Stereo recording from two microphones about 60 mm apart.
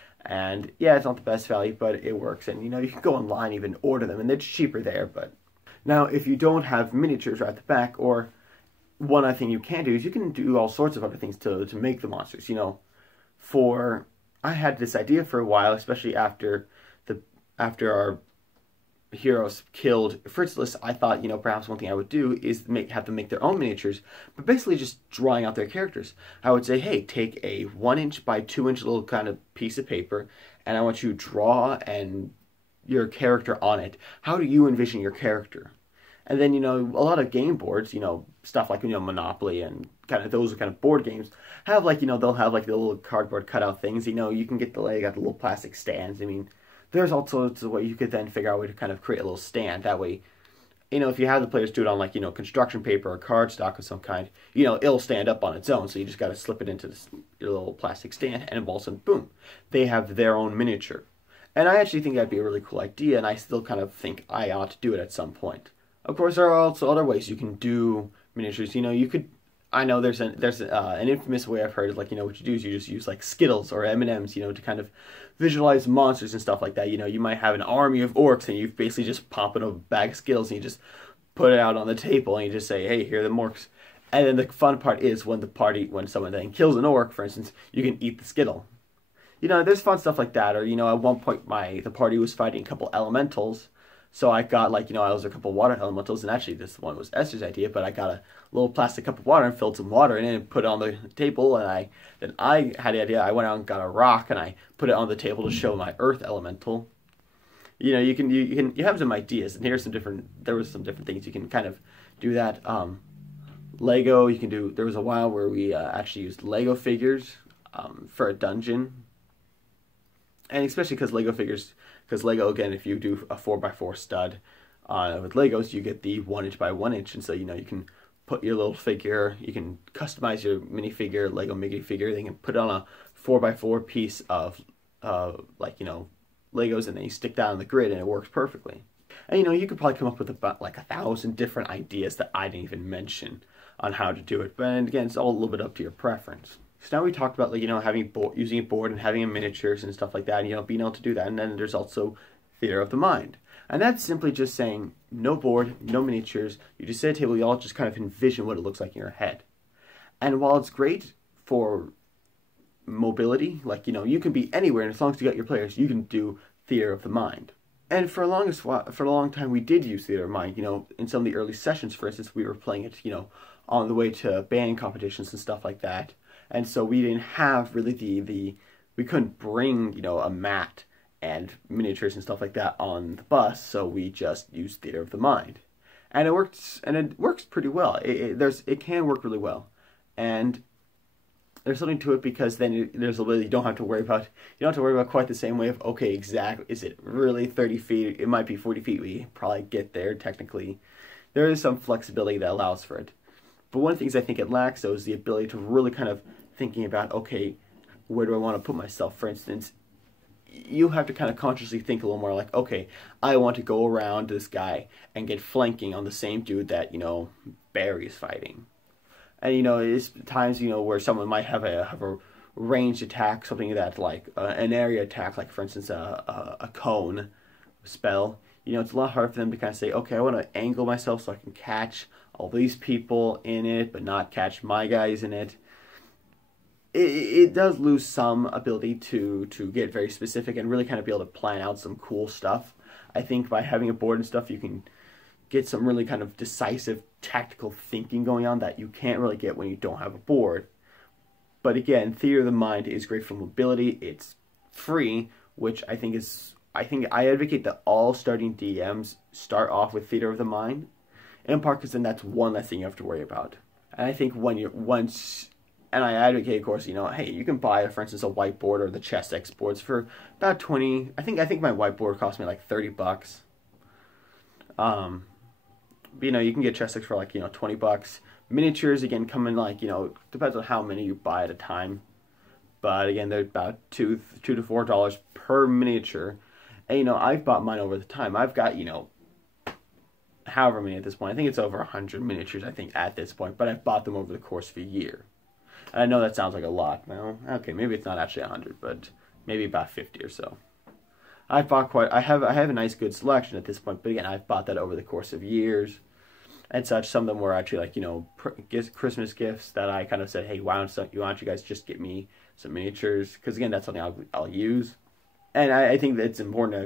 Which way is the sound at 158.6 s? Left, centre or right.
Right.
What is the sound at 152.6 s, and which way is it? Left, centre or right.
Speech, right.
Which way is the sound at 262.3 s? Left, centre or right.
Right.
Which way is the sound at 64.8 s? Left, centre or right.
Centre.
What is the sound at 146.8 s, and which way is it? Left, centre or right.
Speech, right.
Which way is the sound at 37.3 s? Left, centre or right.
Right.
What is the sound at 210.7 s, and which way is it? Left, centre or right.
Speech, centre.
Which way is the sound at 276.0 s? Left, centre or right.
Right.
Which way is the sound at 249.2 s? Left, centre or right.
Right.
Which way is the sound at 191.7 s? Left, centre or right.
Right.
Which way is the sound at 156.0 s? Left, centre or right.
Right.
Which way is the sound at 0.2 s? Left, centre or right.
Right.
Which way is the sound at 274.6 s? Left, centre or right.
Right.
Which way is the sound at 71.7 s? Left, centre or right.
Centre.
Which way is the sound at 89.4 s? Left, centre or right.
Right.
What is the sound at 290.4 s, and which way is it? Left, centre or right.
Speech, right.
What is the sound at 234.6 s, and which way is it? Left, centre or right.
Speech, centre.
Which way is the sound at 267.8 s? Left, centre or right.
Centre.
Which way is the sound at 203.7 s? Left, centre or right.
Centre.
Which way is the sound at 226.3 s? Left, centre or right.
Centre.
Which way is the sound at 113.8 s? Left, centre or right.
Centre.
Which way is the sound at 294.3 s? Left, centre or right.
Right.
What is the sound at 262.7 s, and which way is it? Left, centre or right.
Speech, right.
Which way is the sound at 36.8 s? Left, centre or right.
Centre.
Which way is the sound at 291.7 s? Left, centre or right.
Centre.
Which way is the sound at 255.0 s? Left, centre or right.
Centre.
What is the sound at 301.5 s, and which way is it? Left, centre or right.
Speech, right.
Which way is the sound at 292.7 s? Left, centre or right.
Right.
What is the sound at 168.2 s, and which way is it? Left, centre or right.
Speech, right.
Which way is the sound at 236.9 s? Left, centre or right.
Right.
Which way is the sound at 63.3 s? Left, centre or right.
Centre.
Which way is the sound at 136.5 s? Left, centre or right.
Right.